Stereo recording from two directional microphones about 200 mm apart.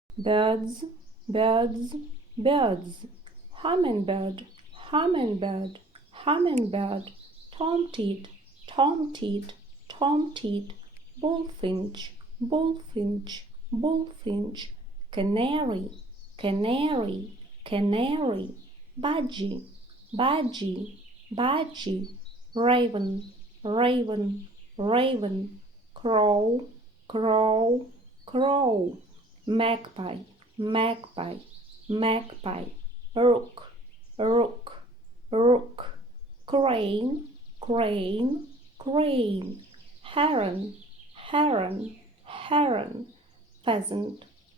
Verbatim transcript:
birds, birds, birds. Hummingbird, hummingbird, hummingbird. Tomtit, tomtit, tomtit. Bullfinch, bullfinch, bullfinch. Canary, canary, canary. Budgie, budgie, budgie. Raven, raven, raven. Crow, crow, crow. Magpie, magpie, magpie. Rook, rook, rook. Crane, crane, crane. Heron, heron, heron. Pheasant,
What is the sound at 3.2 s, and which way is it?
Speech, 25° right (ahead or behind).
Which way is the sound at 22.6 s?
25° right (ahead or behind).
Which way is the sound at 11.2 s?
25° right (ahead or behind).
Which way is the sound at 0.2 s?
25° right (ahead or behind).